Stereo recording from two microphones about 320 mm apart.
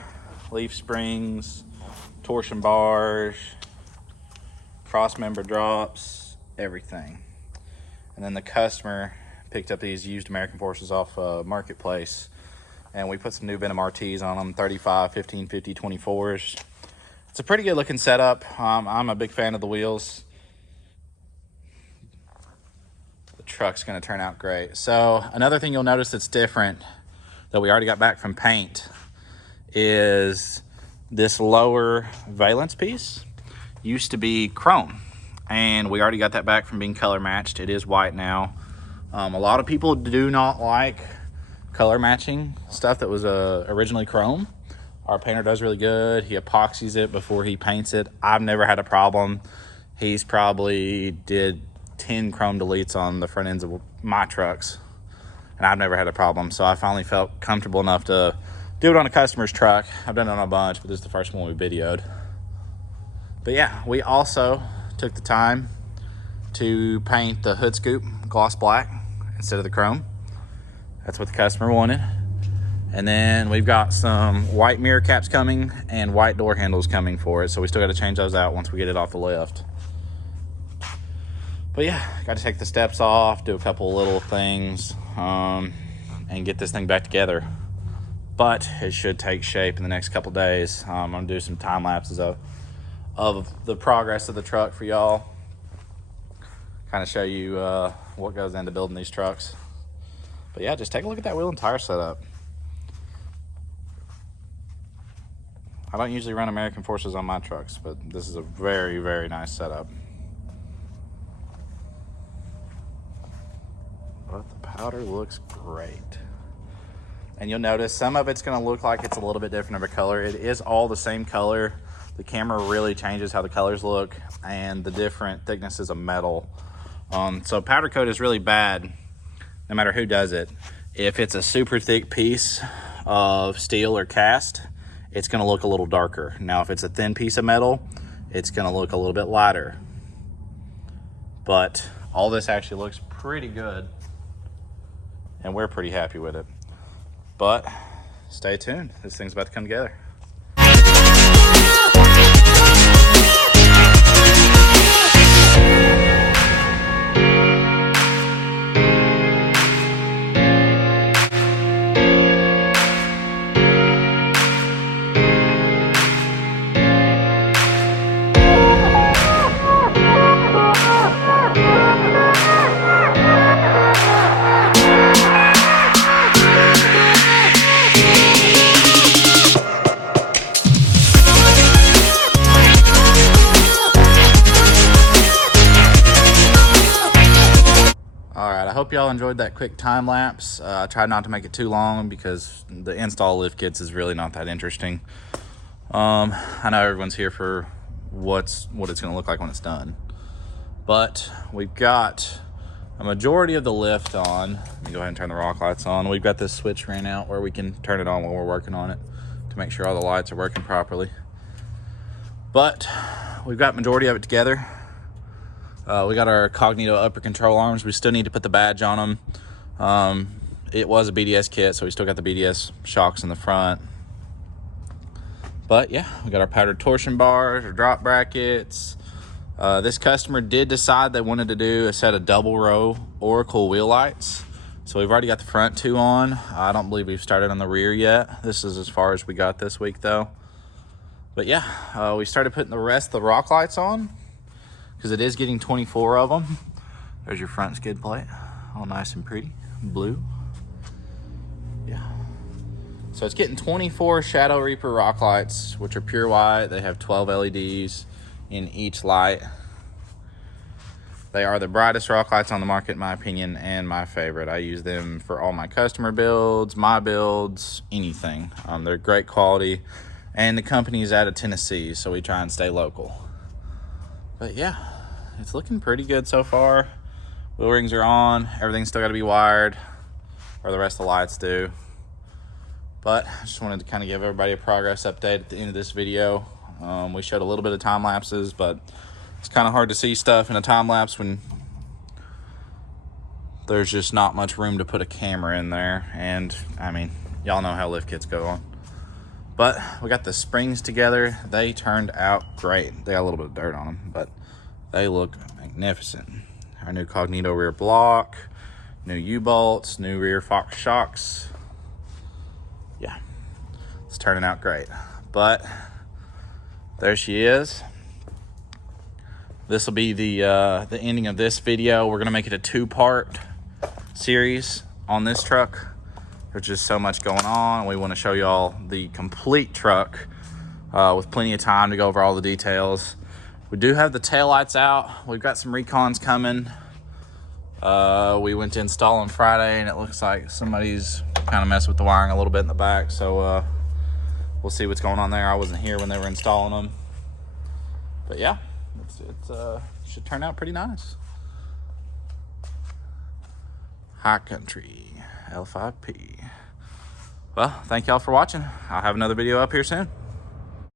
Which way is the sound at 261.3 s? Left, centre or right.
Centre.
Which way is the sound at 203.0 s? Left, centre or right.
Centre.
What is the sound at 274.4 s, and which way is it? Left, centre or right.
Speech, centre.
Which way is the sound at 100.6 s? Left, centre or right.
Centre.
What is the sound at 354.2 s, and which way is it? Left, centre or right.
Speech, centre.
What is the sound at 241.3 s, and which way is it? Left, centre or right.
Speech, centre.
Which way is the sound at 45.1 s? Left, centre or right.
Centre.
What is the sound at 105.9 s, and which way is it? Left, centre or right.
Speech, centre.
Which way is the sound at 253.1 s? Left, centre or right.
Centre.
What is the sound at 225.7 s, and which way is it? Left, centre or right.
Speech, centre.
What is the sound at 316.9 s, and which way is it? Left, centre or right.
Speech, centre.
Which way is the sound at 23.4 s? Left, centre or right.
Centre.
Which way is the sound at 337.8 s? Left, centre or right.
Centre.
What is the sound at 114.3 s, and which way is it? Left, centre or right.
Speech, centre.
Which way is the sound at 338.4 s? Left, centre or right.
Centre.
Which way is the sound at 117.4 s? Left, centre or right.
Centre.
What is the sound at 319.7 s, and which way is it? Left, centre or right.
Speech, centre.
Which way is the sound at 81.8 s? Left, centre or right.
Centre.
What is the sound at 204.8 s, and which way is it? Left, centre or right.
Speech, centre.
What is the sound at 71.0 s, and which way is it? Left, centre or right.
Speech, centre.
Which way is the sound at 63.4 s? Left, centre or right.
Centre.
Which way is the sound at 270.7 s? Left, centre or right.
Centre.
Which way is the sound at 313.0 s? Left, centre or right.
Centre.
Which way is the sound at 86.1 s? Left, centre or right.
Centre.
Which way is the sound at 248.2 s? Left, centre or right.
Centre.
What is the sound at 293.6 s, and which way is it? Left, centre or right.
Speech, centre.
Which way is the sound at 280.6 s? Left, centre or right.
Centre.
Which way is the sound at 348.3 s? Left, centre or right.
Centre.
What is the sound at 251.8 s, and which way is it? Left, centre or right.
Music, centre.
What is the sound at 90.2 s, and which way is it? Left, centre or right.
Speech, centre.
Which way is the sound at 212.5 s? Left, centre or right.
Centre.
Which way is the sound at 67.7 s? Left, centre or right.
Centre.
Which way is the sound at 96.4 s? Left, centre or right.
Centre.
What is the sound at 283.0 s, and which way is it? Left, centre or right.
Speech, centre.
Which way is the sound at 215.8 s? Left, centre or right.
Centre.